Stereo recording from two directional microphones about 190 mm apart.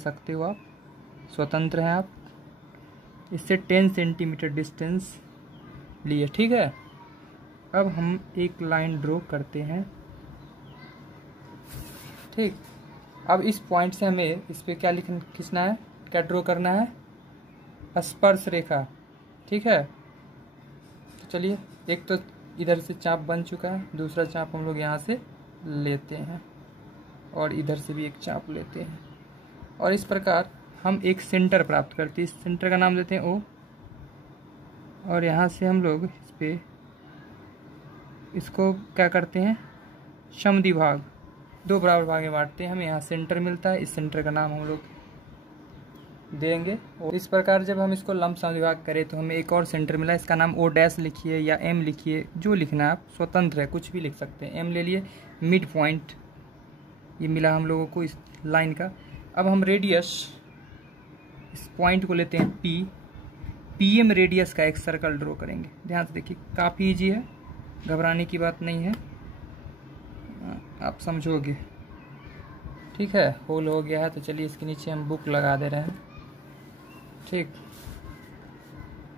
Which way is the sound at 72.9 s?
25° right (ahead or behind).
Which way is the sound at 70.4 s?
45° right (ahead or behind).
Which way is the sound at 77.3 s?
35° right (ahead or behind).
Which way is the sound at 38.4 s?
45° right (ahead or behind).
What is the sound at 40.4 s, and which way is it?
Speech, 45° right (ahead or behind).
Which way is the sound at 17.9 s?
40° right (ahead or behind).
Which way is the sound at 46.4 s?
20° right (ahead or behind).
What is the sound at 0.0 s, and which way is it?
Speech, 30° right (ahead or behind).